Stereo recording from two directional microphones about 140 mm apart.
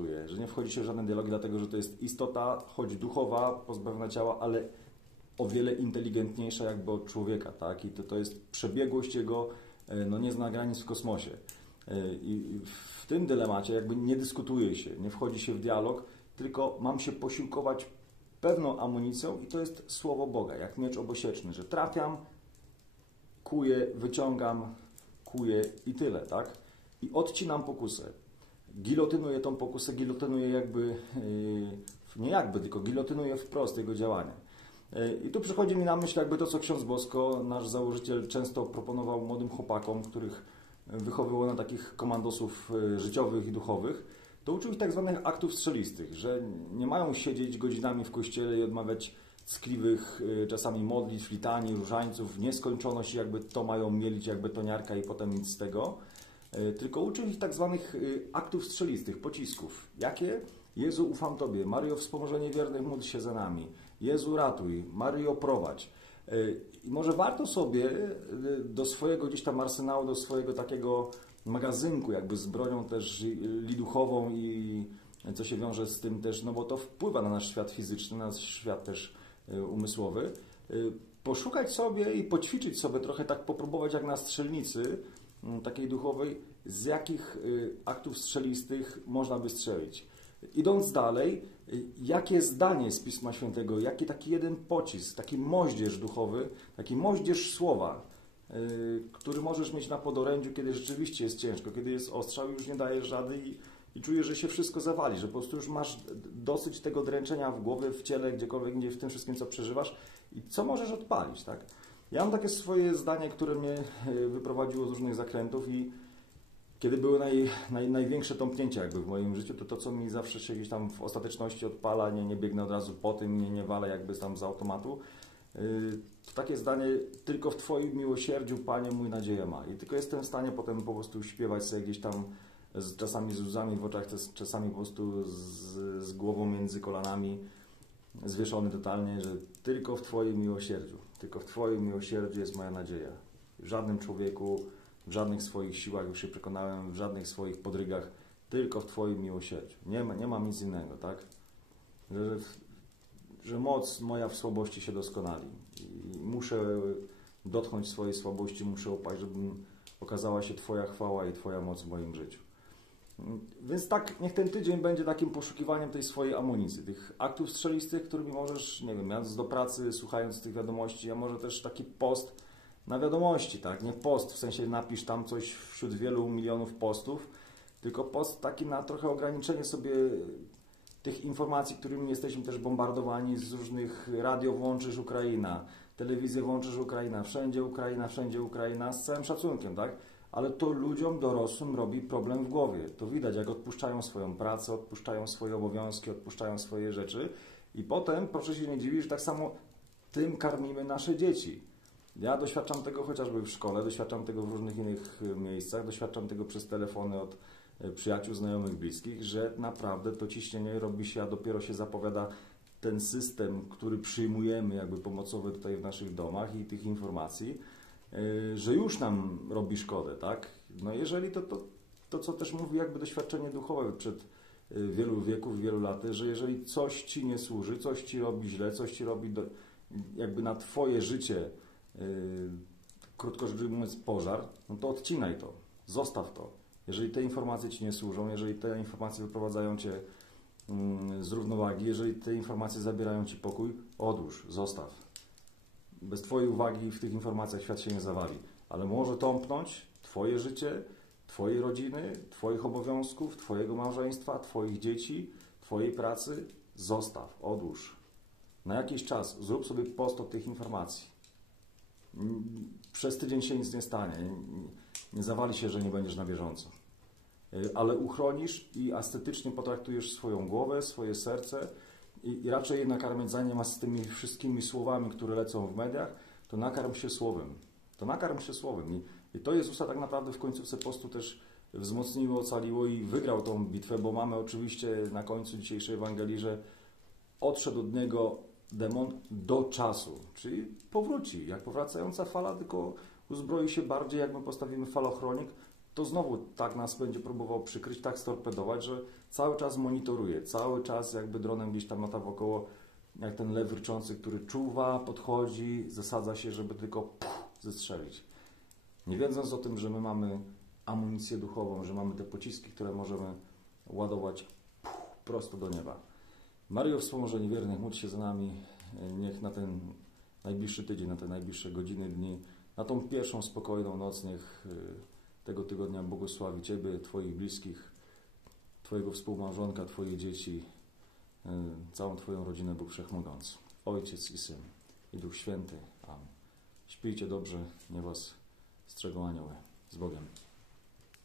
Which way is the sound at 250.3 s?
30° left (ahead or behind).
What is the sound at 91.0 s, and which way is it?
Speech, 35° left (ahead or behind).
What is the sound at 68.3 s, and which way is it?
Speech, 35° left (ahead or behind).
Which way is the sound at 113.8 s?
35° left (ahead or behind).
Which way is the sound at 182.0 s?
30° left (ahead or behind).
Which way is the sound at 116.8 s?
35° left (ahead or behind).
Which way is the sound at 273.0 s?
35° left (ahead or behind).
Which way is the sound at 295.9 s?
30° left (ahead or behind).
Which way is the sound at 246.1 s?
30° left (ahead or behind).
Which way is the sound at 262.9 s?
30° left (ahead or behind).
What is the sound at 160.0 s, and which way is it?
Speech, 30° left (ahead or behind).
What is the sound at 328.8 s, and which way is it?
Speech, 35° left (ahead or behind).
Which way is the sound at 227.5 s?
30° left (ahead or behind).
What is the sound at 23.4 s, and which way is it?
Speech, 30° left (ahead or behind).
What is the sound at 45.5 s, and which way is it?
Speech, 35° left (ahead or behind).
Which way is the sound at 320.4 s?
30° left (ahead or behind).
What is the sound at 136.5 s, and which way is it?
Speech, 30° left (ahead or behind).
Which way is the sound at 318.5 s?
35° left (ahead or behind).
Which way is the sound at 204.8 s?
30° left (ahead or behind).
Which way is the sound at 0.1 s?
35° left (ahead or behind).